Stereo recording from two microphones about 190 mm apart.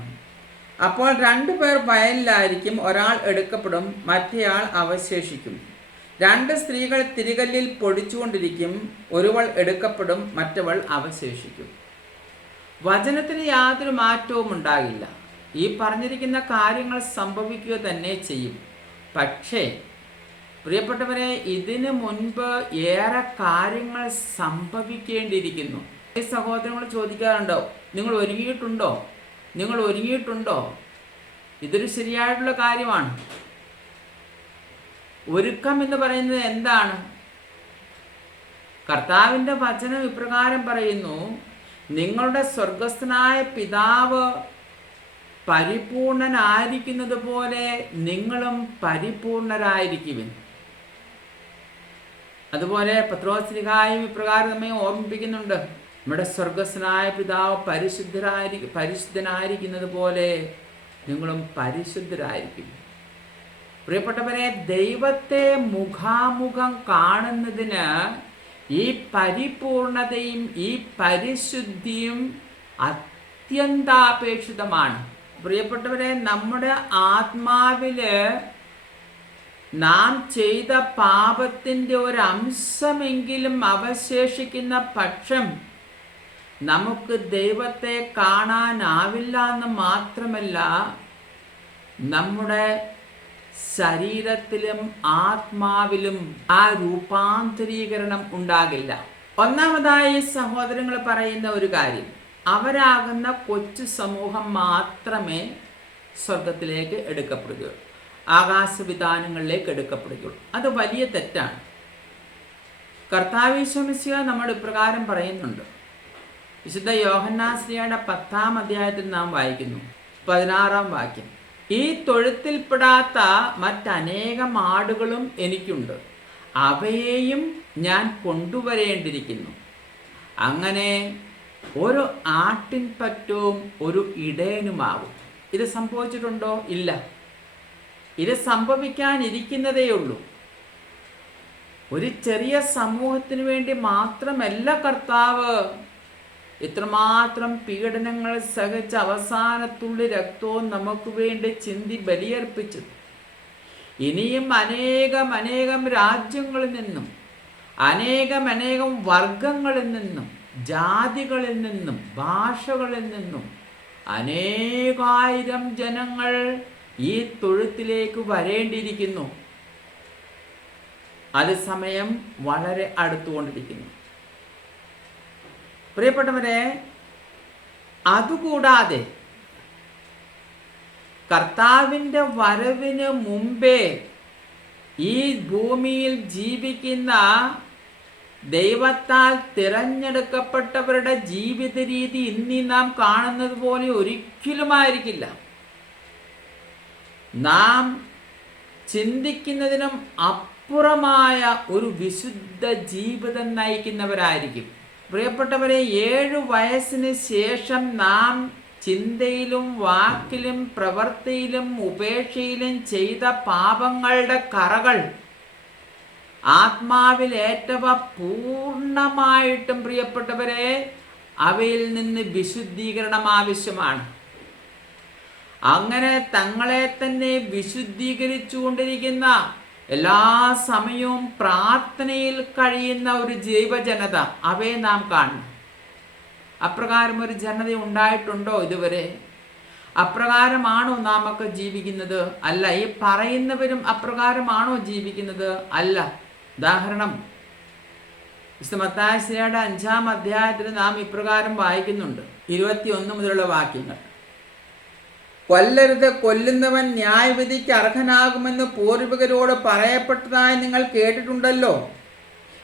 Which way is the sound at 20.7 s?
10° right (ahead or behind).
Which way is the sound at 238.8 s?
5° right (ahead or behind).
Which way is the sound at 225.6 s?
5° right (ahead or behind).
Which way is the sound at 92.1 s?
5° right (ahead or behind).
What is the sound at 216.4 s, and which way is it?
Speech, 5° right (ahead or behind).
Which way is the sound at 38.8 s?
5° right (ahead or behind).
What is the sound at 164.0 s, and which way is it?
Speech, 5° right (ahead or behind).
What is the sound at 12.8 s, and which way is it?
A woman's voice, 10° right (ahead or behind).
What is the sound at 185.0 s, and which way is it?
Speech, 5° right (ahead or behind).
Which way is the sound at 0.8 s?
15° right (ahead or behind).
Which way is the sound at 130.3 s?
5° right (ahead or behind).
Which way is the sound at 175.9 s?
5° right (ahead or behind).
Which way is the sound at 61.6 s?
10° right (ahead or behind).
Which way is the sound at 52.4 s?
5° right (ahead or behind).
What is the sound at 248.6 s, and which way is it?
A man's voice, 5° right (ahead or behind).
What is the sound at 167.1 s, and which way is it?
Speech, 5° right (ahead or behind).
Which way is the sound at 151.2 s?
5° right (ahead or behind).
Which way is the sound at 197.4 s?
5° right (ahead or behind).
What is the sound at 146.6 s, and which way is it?
Speech, 5° right (ahead or behind).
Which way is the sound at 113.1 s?
5° right (ahead or behind).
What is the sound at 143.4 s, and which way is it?
Speech, 5° right (ahead or behind).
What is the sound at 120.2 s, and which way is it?
Speech, 5° right (ahead or behind).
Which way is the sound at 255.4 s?
15° right (ahead or behind).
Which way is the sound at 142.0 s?
5° right (ahead or behind).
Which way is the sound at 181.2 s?
5° right (ahead or behind).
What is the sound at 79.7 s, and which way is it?
Speech, 5° right (ahead or behind).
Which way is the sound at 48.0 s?
5° right (ahead or behind).